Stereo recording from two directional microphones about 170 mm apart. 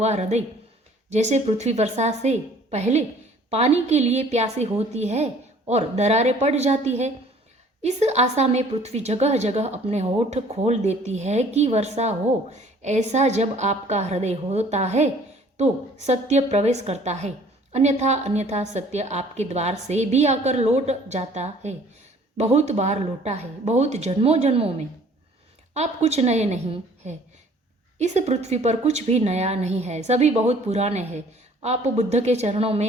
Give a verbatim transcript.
हुआ हृदय जैसे पृथ्वी वर्षा से पहले पानी के लिए प्यासी होती है और दरारें पड़ जाती है, इस आशा में पृथ्वी जगह जगह अपने होठ खोल देती है कि वर्षा हो। ऐसा जब आपका हृदय होता है तो सत्य प्रवेश करता है, अन्यथा अन्यथा सत्य आपके द्वार से भी आकर लौट जाता है। बहुत बार लौटा है, बहुत जन्मों जन्मों में। आप कुछ नए नहीं है, इस पृथ्वी पर कुछ भी नया नहीं है, सभी बहुत पुराने हैं। आप बुद्ध के चरणों में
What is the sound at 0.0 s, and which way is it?
A woman's voice, 40° right (ahead or behind).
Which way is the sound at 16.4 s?
40° right (ahead or behind).